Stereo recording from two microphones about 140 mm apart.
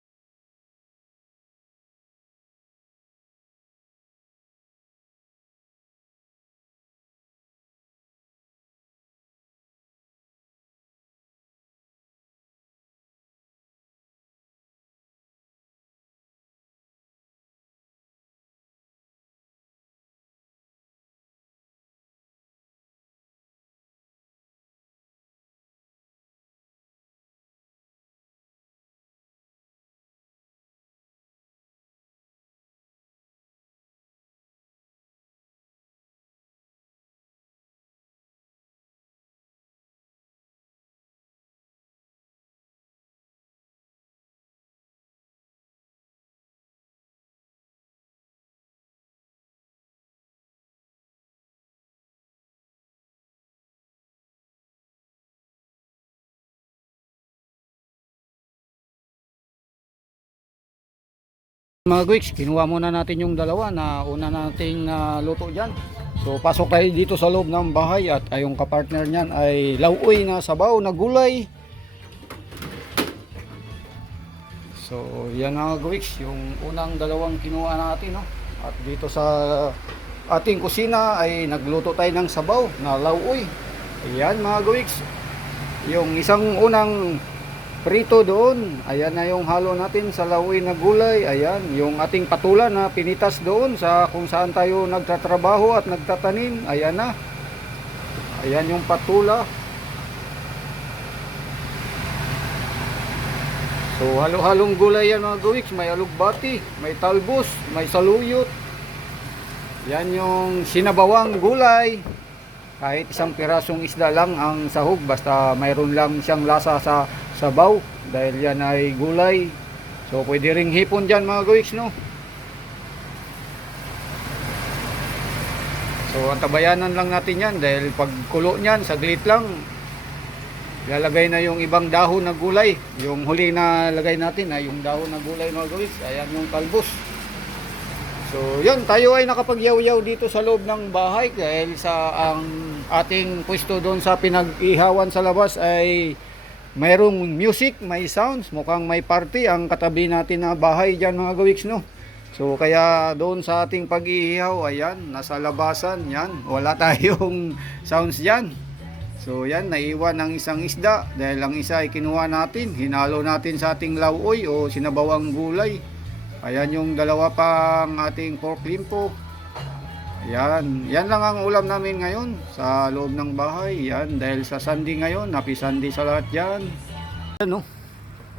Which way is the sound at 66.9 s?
45° left (ahead or behind).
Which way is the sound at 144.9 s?
30° left (ahead or behind).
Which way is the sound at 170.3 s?
5° right (ahead or behind).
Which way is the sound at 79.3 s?
20° left (ahead or behind).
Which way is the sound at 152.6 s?
20° left (ahead or behind).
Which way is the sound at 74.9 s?
Centre (ahead or behind).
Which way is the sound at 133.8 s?
10° left (ahead or behind).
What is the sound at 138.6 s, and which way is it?
Speech, 25° left (ahead or behind).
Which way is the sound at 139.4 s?
55° left (ahead or behind).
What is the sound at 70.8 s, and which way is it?
Speech, centre (ahead or behind).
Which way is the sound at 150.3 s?
25° left (ahead or behind).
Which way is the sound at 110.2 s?
5° left (ahead or behind).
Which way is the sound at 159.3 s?
10° right (ahead or behind).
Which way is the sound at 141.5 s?
20° left (ahead or behind).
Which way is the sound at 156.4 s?
20° left (ahead or behind).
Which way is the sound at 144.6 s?
50° left (ahead or behind).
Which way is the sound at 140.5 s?
40° left (ahead or behind).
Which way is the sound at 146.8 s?
30° left (ahead or behind).